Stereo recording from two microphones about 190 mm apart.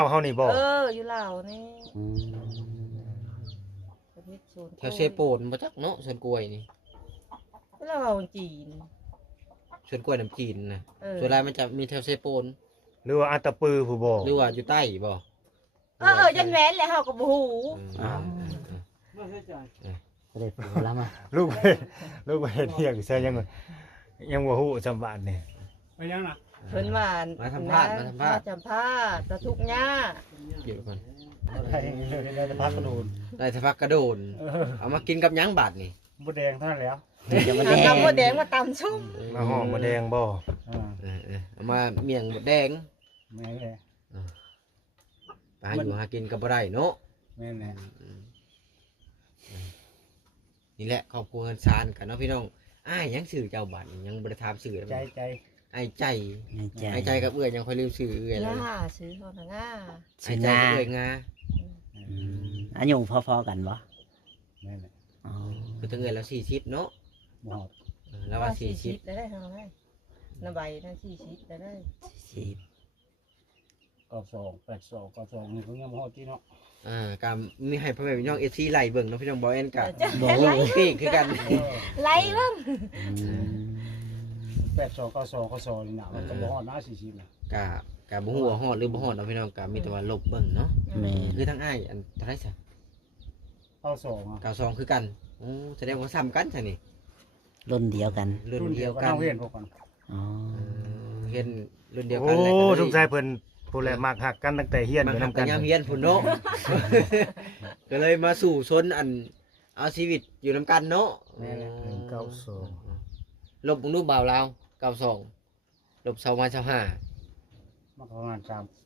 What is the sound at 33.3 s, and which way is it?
Speech, 50° right (ahead or behind).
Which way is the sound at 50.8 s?
50° right (ahead or behind).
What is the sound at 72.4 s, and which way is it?
Speech, 45° right (ahead or behind).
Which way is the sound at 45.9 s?
55° right (ahead or behind).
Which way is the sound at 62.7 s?
45° right (ahead or behind).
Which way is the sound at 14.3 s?
50° right (ahead or behind).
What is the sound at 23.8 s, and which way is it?
Speech, 5° left (ahead or behind).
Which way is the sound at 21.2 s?
Centre (ahead or behind).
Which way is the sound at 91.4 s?
55° right (ahead or behind).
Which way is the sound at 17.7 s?
45° right (ahead or behind).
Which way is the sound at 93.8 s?
30° right (ahead or behind).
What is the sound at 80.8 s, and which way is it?
Speech, 55° right (ahead or behind).